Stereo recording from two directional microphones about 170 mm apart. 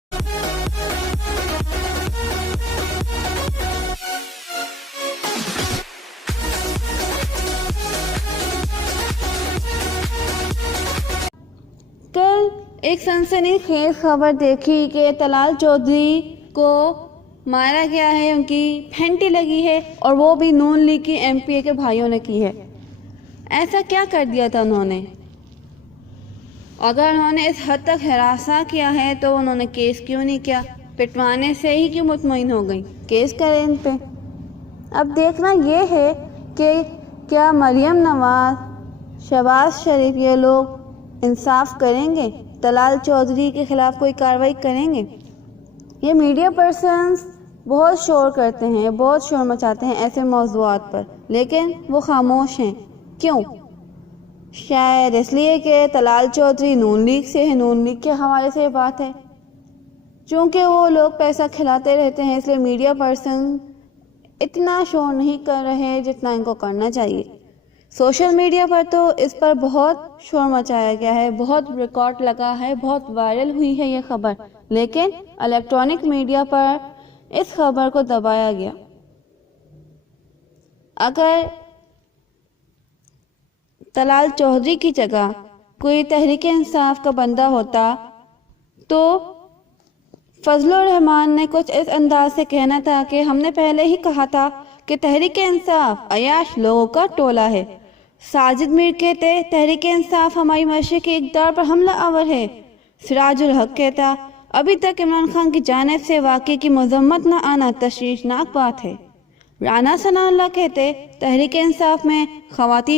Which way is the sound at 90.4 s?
30° left (ahead or behind).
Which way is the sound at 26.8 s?
50° left (ahead or behind).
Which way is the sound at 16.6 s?
45° left (ahead or behind).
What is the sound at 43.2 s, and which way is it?
A woman's voice, 30° left (ahead or behind).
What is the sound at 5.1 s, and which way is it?
Music, centre (ahead or behind).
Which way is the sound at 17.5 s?
50° left (ahead or behind).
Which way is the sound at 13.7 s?
25° left (ahead or behind).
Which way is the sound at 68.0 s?
35° left (ahead or behind).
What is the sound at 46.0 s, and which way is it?
A woman's voice, 25° left (ahead or behind).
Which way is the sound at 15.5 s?
20° left (ahead or behind).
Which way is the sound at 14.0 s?
5° left (ahead or behind).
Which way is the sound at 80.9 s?
30° left (ahead or behind).